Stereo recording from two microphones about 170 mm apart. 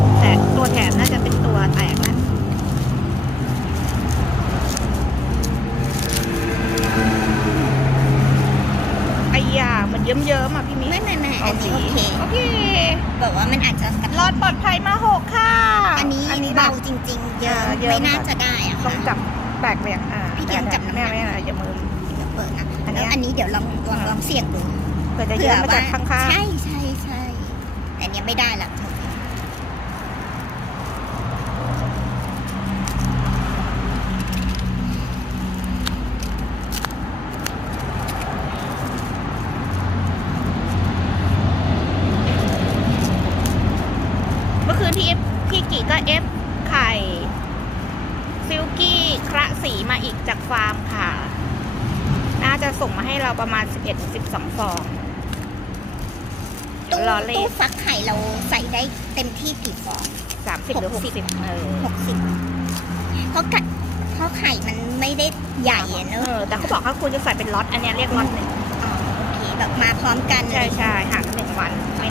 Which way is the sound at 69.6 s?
65° right (ahead or behind).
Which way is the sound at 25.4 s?
70° right (ahead or behind).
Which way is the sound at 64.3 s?
65° right (ahead or behind).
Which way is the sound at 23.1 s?
70° right (ahead or behind).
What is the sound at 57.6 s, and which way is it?
A woman's voice, 65° right (ahead or behind).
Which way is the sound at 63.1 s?
60° right (ahead or behind).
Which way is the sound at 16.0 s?
75° right (ahead or behind).